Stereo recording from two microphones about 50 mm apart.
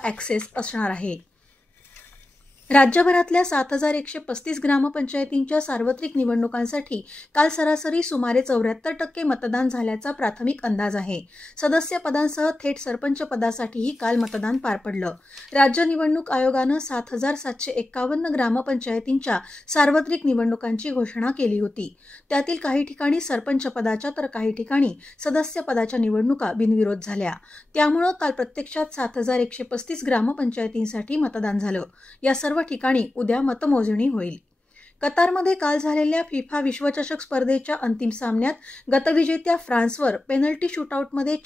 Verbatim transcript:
Access असणार आहे. राज्यभरातल्या सात हजार एकशे पस्तीस ग्रामपंचायतींच्या सार्वत्रिक निवडणुकांसाठी काल सरासरी सुमारे चौऱ्याहत्तर टक्के मतदान झाल्याचा प्राथमिक अंदाज आहे. सदस्य पदांसह थेट सरपंच पदासाठीही काल मतदान पार पडलं. राज्य निवडणूक आयोगानं सात हजार सातशे एक्कावन्न ग्रामपंचायतींच्या सार्वत्रिक निवडणुकांची घोषणा केली होती. त्यातील काही ठिकाणी सरपंच पदाच्या तर काही ठिकाणी सदस्य पदाच्या निवडणुका बिनविरोध झाल्या. त्यामुळे काल प्रत्यक्षात सात हजार एकशे पस्तीस ग्रामपंचायतींसाठी मतदान झालं. या सर्व ठिकाणी उद्या मतमोजणी होईल. कतारमध्ये काल झालेल्या फिफा विश्वचषक स्पर्धेच्या अंतिम सामन्यात गतविजेत्या फ्रान्सवर पेनल्टी शूटआउटमध्ये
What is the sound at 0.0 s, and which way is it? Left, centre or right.
A woman's voice, left.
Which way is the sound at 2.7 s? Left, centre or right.
Left.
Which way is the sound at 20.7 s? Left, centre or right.
Left.